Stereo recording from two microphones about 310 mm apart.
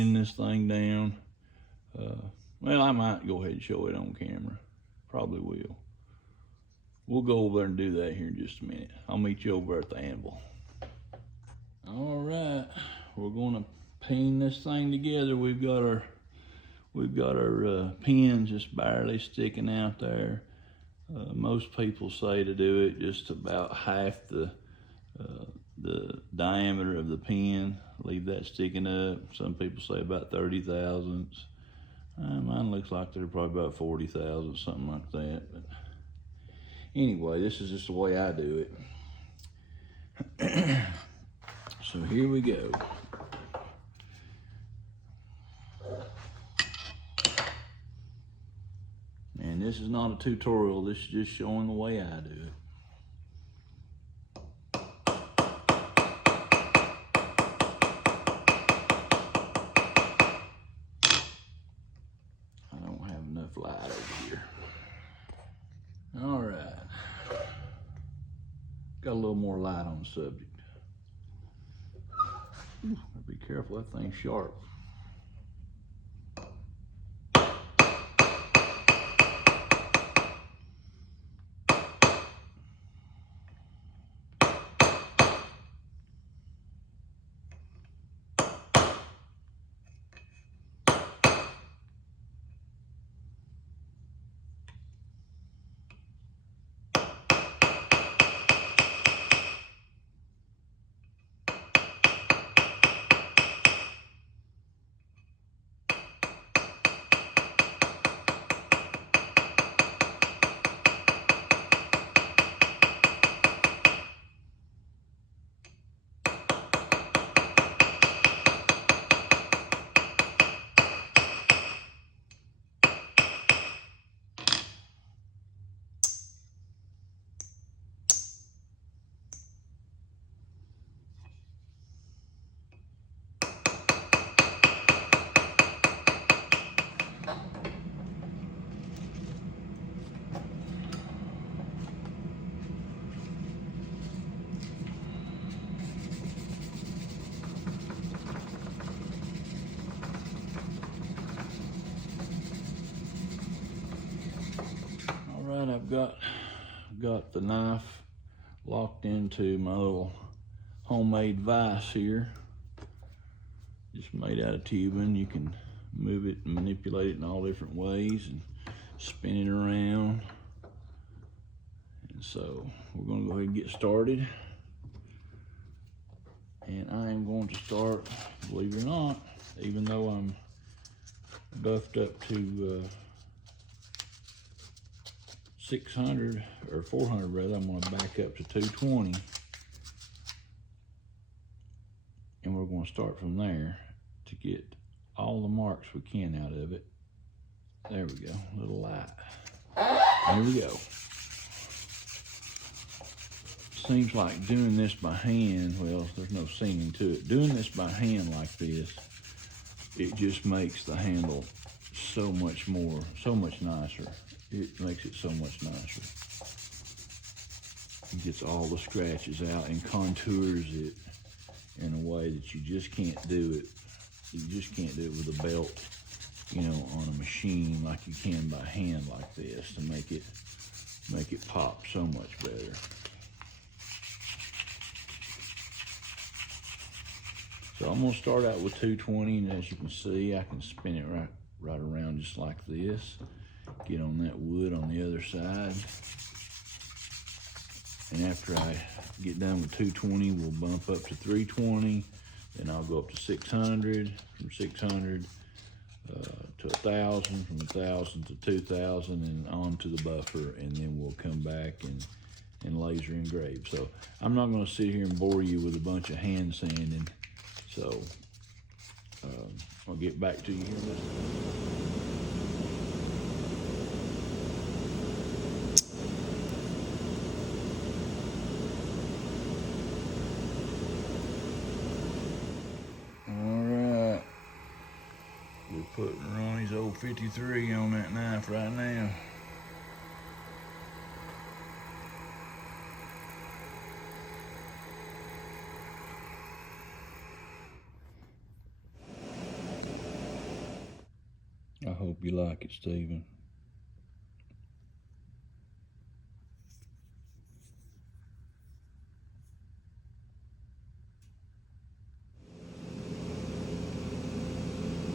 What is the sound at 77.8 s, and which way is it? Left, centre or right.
Hammer, centre.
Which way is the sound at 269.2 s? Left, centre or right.
Right.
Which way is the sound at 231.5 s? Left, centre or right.
Right.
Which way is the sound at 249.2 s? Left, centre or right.
Centre.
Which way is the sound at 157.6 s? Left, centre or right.
Centre.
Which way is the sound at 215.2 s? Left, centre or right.
Right.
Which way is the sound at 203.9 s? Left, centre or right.
Right.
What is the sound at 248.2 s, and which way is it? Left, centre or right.
Speech, right.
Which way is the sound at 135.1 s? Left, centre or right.
Centre.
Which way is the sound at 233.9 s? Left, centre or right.
Centre.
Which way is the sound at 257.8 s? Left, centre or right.
Right.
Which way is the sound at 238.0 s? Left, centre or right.
Right.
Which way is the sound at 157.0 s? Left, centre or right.
Centre.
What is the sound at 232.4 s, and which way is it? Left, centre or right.
Speech, centre.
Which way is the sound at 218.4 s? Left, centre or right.
Right.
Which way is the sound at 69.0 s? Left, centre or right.
Centre.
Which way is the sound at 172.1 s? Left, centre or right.
Right.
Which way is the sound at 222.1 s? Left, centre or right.
Right.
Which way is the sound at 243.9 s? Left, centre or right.
Right.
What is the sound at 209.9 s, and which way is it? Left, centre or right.
Rub, right.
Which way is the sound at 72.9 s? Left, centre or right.
Centre.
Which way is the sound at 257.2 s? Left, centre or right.
Centre.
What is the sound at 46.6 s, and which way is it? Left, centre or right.
Tick-tock, centre.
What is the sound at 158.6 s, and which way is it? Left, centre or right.
Speech, centre.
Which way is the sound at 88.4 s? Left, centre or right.
Centre.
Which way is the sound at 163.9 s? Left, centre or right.
Centre.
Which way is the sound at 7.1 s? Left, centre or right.
Centre.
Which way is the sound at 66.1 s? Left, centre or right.
Centre.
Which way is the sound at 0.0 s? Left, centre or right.
Right.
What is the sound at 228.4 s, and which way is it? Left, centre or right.
Speech, right.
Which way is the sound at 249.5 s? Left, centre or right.
Right.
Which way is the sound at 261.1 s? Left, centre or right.
Right.